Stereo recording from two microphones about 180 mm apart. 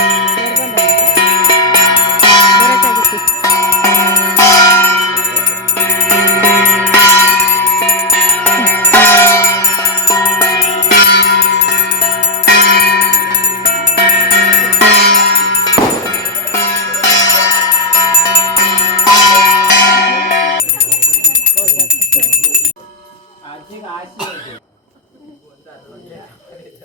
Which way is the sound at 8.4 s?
10° left (ahead or behind).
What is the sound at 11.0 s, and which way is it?
Music, 70° left (ahead or behind).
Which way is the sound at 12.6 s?
65° left (ahead or behind).